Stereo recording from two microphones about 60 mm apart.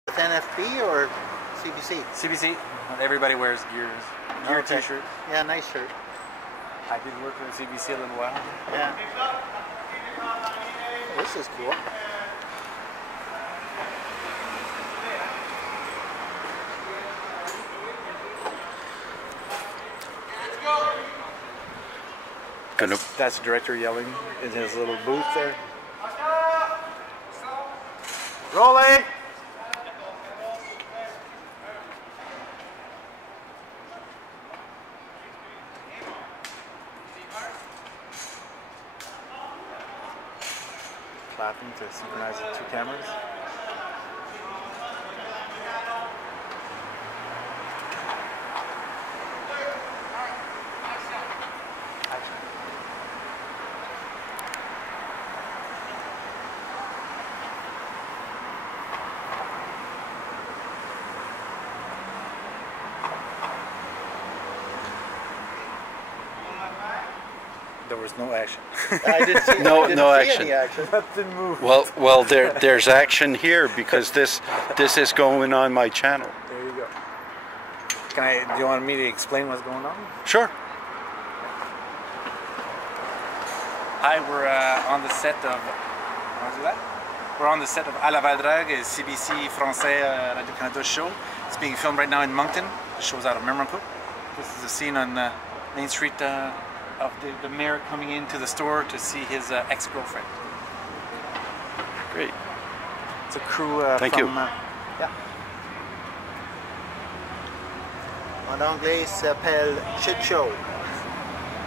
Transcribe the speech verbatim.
With N F B or C B C? C B C. Everybody wears Gears. Gear okay. T-shirt. Yeah, nice shirt. I did work with C B C a little while. Yeah. This is cool. That's, that's the director yelling in his little booth there. Rolling! Clapping to synchronize the two cameras. There was no action. I didn't see, no, I didn't no see action. Any action. Nothing moved. Well, well, there, there's action here because this, this is going on my channel. There you go. Can I? Do you want me to explain what's going on? Sure. Hi, we're uh, on the set of. Want to do that? We're on the set of À la Val-d'Règue, a C B C Français uh, Radio-Canada show. It's being filmed right now in Moncton. The show's out of Memramcook. This is a scene on uh, Main Street. Uh, of the, the mayor coming into the store to see his uh, ex-girlfriend. Great. It's a crew uh, Thank from... Thank you. Uh, yeah. En anglais, s'appelle Shit Show.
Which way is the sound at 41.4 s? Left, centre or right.
Left.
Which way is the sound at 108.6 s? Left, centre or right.
Right.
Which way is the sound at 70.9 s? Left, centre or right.
Left.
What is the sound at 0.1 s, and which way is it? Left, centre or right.
Speech, right.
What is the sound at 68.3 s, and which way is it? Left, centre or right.
Speech, left.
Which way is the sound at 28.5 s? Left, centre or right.
Left.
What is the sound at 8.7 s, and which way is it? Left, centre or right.
Speech, right.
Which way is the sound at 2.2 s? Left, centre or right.
Left.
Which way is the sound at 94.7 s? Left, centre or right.
Centre.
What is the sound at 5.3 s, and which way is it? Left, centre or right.
Speech, right.